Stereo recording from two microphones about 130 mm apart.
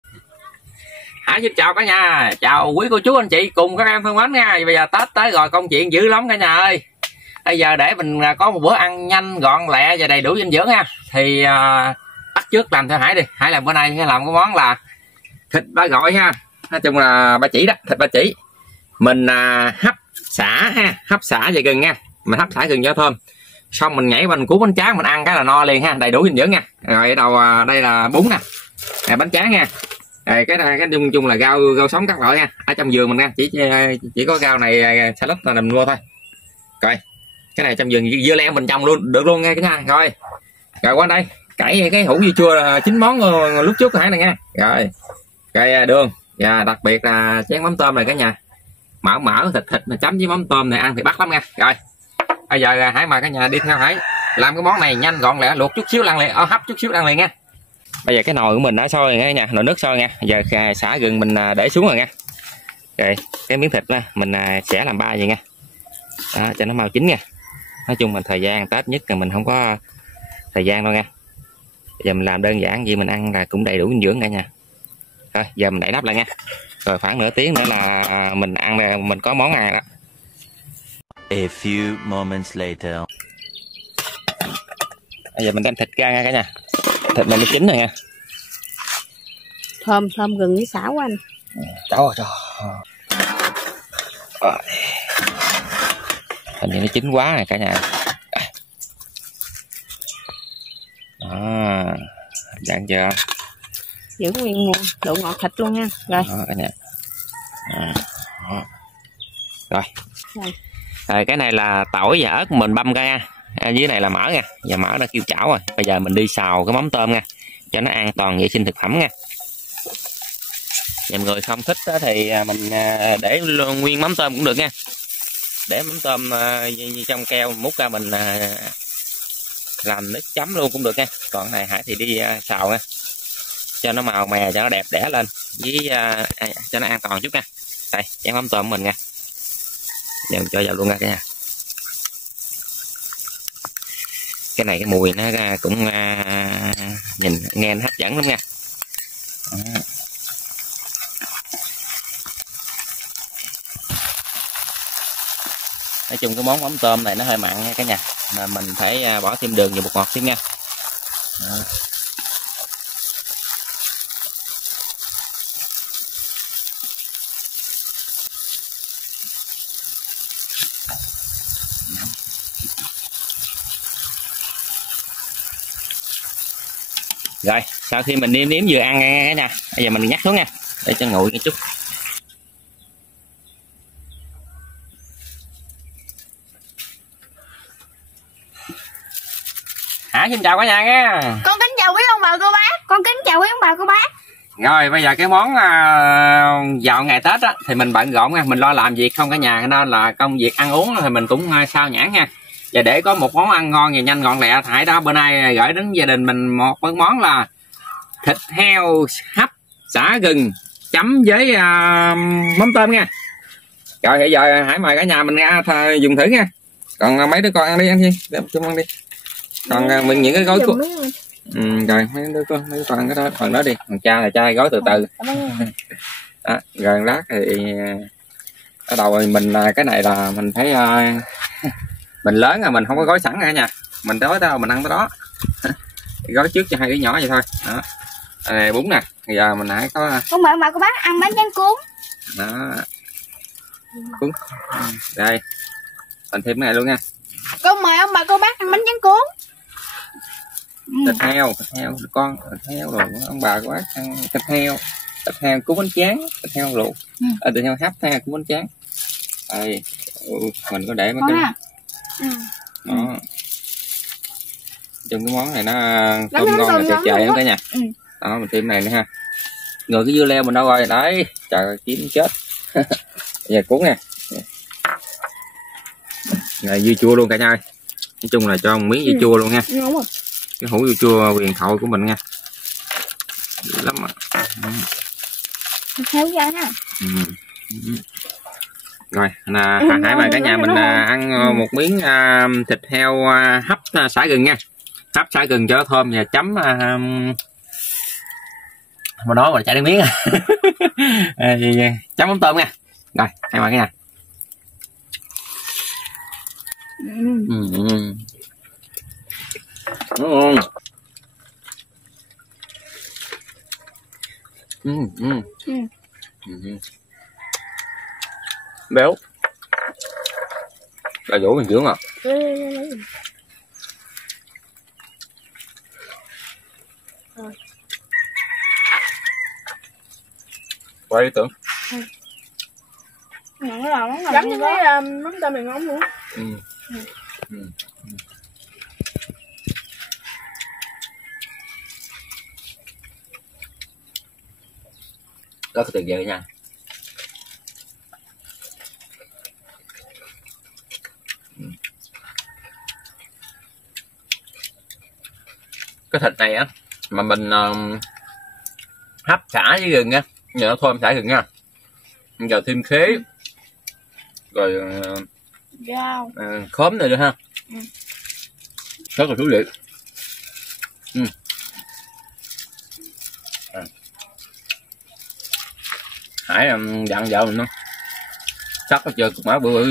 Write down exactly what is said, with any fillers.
À, xin chào cả nhà, chào quý cô chú anh chị cùng các em thân mến nha. Bây giờ Tết tới rồi, công chuyện dữ lắm cả nhà ơi. Bây giờ để mình có một bữa ăn nhanh gọn lẹ và đầy đủ dinh dưỡng nha, thì uh, bắt trước làm theo Hải đi. Hải làm bữa nay sẽ làm cái món là thịt ba gọi ha, nói chung là ba chỉ đó, thịt ba chỉ. Mình uh, hấp xả ha, hấp xả và gừng nha, mình hấp xả gừng cho thơm, xong mình nhảy mình cuốn bánh tráng mình ăn cái là no liền ha, đầy đủ dinh dưỡng nha. Rồi ở đầu uh, đây là bún nè, à, bánh tráng nha. Rồi cái này cái chung chung là rau rau sống các loại nha, ở trong vườn mình nha, chỉ chỉ có rau này salad là mình mua thôi. Rồi cái này trong vườn dưa leo mình trồng luôn được luôn nghe cái nha. Rồi rồi qua đây cải cái hũ dưa chua chín món lúc trước Hải này nha. Rồi rồi đường và đặc biệt là chén mắm tôm này cả nhà, mỡ mỡ thịt thịt mà chấm với mắm tôm này ăn thì bắt lắm nha. Rồi bây giờ Hải mời cả nhà đi theo Hải làm cái món này nhanh gọn lẹ, luộc chút xíu ăn liền, ở hấp chút xíu ăn liền nha. Bây giờ cái nồi của mình đã sôi rồi nha, nha, nồi nước sôi nha. Giờ xả gừng mình để xuống rồi nha. Rồi cái miếng thịt đó, mình sẽ làm ba vậy nha. Đó, cho nó mau chín nha. Nói chung mình thời gian Tết nhất là mình không có thời gian đâu nha. Bây giờ mình làm đơn giản gì mình ăn là cũng đầy đủ dinh dưỡng cả nha. Rồi giờ mình đậy nắp lại nha. Rồi khoảng nửa tiếng nữa là mình ăn, mình có món ăn đó. A few moments later. Bây giờ mình đem thịt ra nha cả nhà. Thịt mình nó chín rồi nha. Thơm thơm gừng với xả quá anh. Trời ơi. Hình như nó chín quá này cả nhà. Đó, dạng chưa? Giữ nguyên độ ngọt thịt luôn nha. Rồi. Đó, cả nhà. Đó. Rồi. Rồi. Rồi cái này là tỏi và ớt mình băm ra nha. À, dưới này là mỡ nha, và mỡ đã kêu chảo rồi. Bây giờ mình đi xào cái mắm tôm nha, cho nó an toàn vệ sinh thực phẩm nha. Nhiều người không thích thì mình để nguyên mắm tôm cũng được nha, để mắm tôm như trong keo múc ra mình làm nước chấm luôn cũng được nha. Còn này Hải thì đi xào nha, cho nó màu mè, cho nó đẹp đẽ lên, với cho nó an toàn chút nha. Đây chén mắm tôm của mình nha, giờ mình cho vào luôn nha cả nhà. Cái này cái mùi nó cũng uh, nhìn nghe nó hấp dẫn lắm nha. À. Nói chung cái món mắm tôm này nó hơi mặn nha cả nhà, mà mình phải uh, bỏ thêm đường và bột ngọt thêm nha. À. Rồi sau khi mình nêm nếm vừa ăn nha, nha bây giờ mình nhắc xuống nha để cho nguội cái chút. Hả, xin chào cả nhà nha. Con kính chào quý ông bà cô bác. Con kính chào quý ông bà cô bác. Rồi bây giờ cái món uh, vào ngày Tết á thì mình bận rộn nha, mình lo làm việc không cả nhà, nên là công việc ăn uống thì mình cũng uh, sao nhãn nha. Và để có một món ăn ngon và nhanh gọn lẹ, Hải đó bữa nay gửi đến gia đình mình một món là thịt heo hấp xả gừng chấm với uh, mắm tôm nha. Rồi bây giờ hãy mời cả nhà mình ra dùng thử nha. Còn mấy đứa con ăn đi, ăn đi, đem chúng ăn đi. Còn uh, mình những cái gói của ừ, rồi mấy đứa con mấy đứa con cái đó phần đó đi, còn cha là cha gói từ từ. Đó, rồi lát thì bắt đầu mình cái này là mình phải uh, mình lớn là mình không có gói sẵn cả nha, mình tới đâu mình ăn tới đó. Gói trước cho hai đứa nhỏ vậy thôi. Đó. Này bún nè, bây giờ mình hãy có con mời mời cô bác ăn bánh tráng cuốn. Đó. Cuốn. Đây. Mình thêm cái này luôn nha. Con mời ông bà cô bác ăn bánh tráng cuốn. Thịt heo, thịt heo con, thịt heo rồi ông bà cô bác ăn thịt heo, thịt heo cuốn bánh tráng, thịt heo luộc, ừ. à, thịt heo hấp hay cuốn bánh tráng. Đây, mình có để mấy cái. Ừ. Đó. Trong cái món này nó không ngon là sẽ chạy lắm cả nhà. Ừ. Đó mình thêm này nữa ha. Người cái dưa leo mình đâu rồi đấy, trời ơi chín chết. Giờ cuốn nè. Rồi dưa chua luôn cả nhà ơi. Nói chung là cho một miếng dưa ừ. chua luôn nha. Ngon rồi. Cái hũ dưa chua huyền thoại của mình nha. Dữ lắm à. Theo ra ha. Ừ. Ừ. Rồi là ừ, hãy mời cả nhà mình ăn ừ. một miếng uh, thịt heo uh, hấp uh, xả gừng nha. Hấp xả gừng cho nó thơm và chấm uh, mà nói mà chạy đến miếng à. Chấm mắm tôm nha. Rồi hãy mời cả nhà. Ừ. Ừ. Ừ. Ừ. Ừ. Ừ. Ừ. Béo là dỗ mình dưỡng à. Ừ. Rồi. Quay tưởng. Ừ. Ngon lắm, ngon lắm. Chấm với mắm tôm này ngon luôn. Ừ. Ừ. Ừ. Ừ. Rất tuyệt vời nha. Cái thịt này á mà mình uh, hấp xả với gừng á, giờ nó thơm xả gừng nha. Giờ thêm khế rồi uh, uh, khóm này nữa ha. Ừ. Rất là thú vị. Ừ. À. Hãy um, dặn vợ mình nó sắc nó chơi cục máu bữa bữa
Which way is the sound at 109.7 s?
50° right (ahead or behind).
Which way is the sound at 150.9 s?
25° right (ahead or behind).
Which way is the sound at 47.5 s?
30° right (ahead or behind).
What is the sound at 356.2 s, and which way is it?
Speech, centre (ahead or behind).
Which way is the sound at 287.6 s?
15° right (ahead or behind).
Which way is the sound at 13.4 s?
35° right (ahead or behind).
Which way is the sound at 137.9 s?
55° right (ahead or behind).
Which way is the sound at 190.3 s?
Centre (ahead or behind).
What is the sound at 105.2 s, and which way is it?
Speech, 5° left (ahead or behind).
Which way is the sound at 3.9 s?
40° right (ahead or behind).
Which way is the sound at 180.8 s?
50° right (ahead or behind).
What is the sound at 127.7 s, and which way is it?
Speech, 55° right (ahead or behind).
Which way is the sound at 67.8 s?
60° right (ahead or behind).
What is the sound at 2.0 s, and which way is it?
Speech, 5° right (ahead or behind).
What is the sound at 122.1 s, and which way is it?
Speech, 70° right (ahead or behind).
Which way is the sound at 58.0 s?
55° right (ahead or behind).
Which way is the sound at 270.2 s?
10° right (ahead or behind).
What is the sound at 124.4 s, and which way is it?
Speech, 40° right (ahead or behind).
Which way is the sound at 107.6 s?
55° right (ahead or behind).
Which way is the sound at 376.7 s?
10° left (ahead or behind).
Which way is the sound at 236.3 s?
Centre (ahead or behind).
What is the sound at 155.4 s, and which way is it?
Frying, 20° right (ahead or behind).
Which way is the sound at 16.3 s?
Centre (ahead or behind).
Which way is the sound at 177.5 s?
60° right (ahead or behind).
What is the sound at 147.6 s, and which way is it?
Cutlery, 60° right (ahead or behind).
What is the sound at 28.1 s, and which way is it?
Speech, 25° right (ahead or behind).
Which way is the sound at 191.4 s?
25° right (ahead or behind).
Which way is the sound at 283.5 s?
15° right (ahead or behind).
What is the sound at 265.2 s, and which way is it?
Speech, 20° right (ahead or behind).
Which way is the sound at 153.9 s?
5° right (ahead or behind).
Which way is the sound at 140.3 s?
55° right (ahead or behind).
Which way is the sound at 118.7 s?
70° right (ahead or behind).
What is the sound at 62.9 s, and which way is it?
Speech, 90° right.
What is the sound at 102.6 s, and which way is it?
Speech, 65° right (ahead or behind).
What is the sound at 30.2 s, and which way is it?
Speech, 20° right (ahead or behind).